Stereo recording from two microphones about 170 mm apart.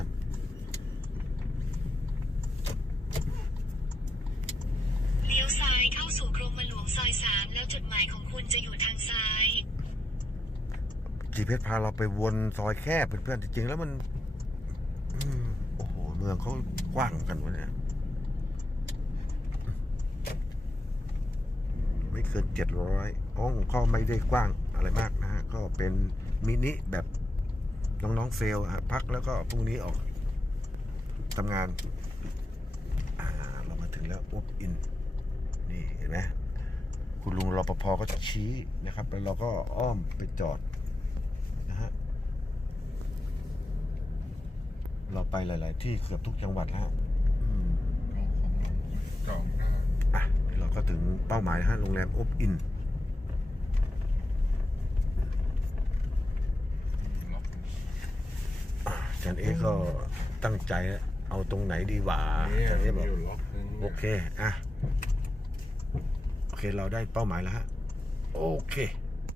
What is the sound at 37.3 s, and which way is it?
Speech, 20° left (ahead or behind).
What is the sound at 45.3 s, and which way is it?
Speech, 30° left (ahead or behind).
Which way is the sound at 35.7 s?
15° left (ahead or behind).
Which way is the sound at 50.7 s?
15° left (ahead or behind).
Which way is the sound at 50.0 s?
10° left (ahead or behind).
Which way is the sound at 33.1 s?
10° right (ahead or behind).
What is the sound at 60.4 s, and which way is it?
Speech, 5° left (ahead or behind).